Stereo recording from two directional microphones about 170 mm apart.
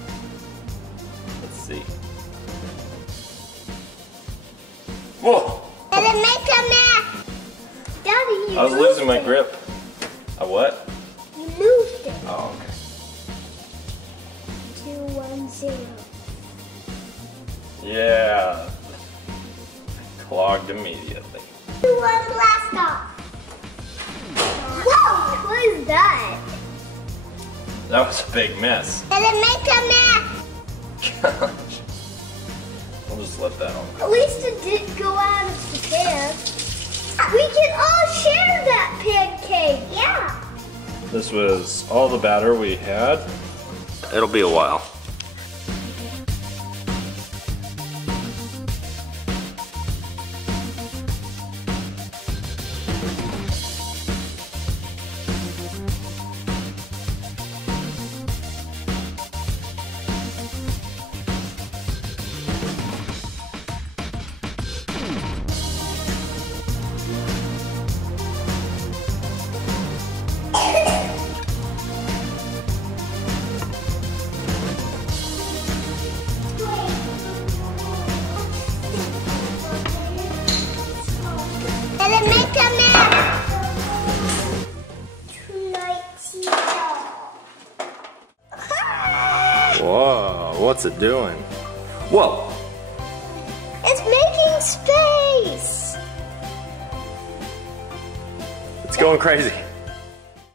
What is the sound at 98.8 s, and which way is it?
Speech, 15° right (ahead or behind).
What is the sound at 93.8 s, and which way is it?
Music, 20° left (ahead or behind).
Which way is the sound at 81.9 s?
10° left (ahead or behind).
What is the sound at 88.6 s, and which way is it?
Music, 20° left (ahead or behind).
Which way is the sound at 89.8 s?
20° right (ahead or behind).